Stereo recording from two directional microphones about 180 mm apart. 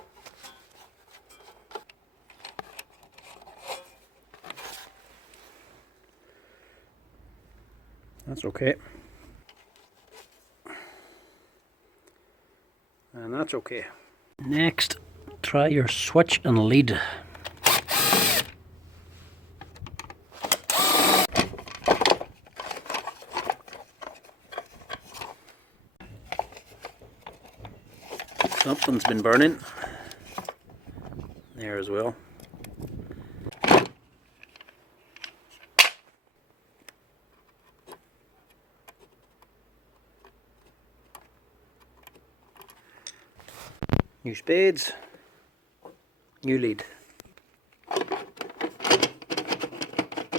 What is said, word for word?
That's okay. And that's okay. Next, try your switch and lead. Something's been burning there as well. New spades, new lead.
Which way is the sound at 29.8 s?
5° left (ahead or behind).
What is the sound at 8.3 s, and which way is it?
Speech, 15° left (ahead or behind).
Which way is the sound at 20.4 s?
15° left (ahead or behind).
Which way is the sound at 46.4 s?
15° left (ahead or behind).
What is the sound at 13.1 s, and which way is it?
Speech, 15° left (ahead or behind).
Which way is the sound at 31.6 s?
10° left (ahead or behind).